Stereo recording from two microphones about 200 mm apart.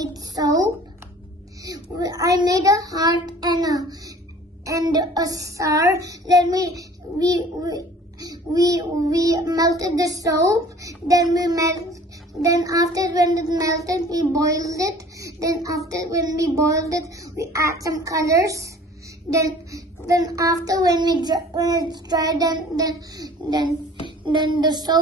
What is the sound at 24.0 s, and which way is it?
Speech, 20° right (ahead or behind).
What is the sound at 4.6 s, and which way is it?
Child singing, 20° right (ahead or behind).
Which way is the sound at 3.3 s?
20° right (ahead or behind).